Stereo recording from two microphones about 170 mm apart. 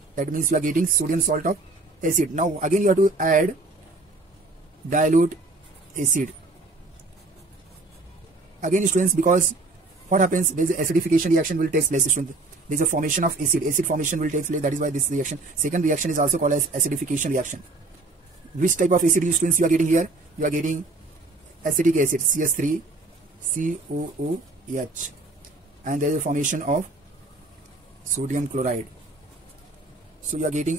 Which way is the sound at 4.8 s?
50° right (ahead or behind).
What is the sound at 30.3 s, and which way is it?
Speech, 45° right (ahead or behind).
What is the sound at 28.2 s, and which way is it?
Speech, 45° right (ahead or behind).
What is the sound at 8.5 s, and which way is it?
Speech, 45° right (ahead or behind).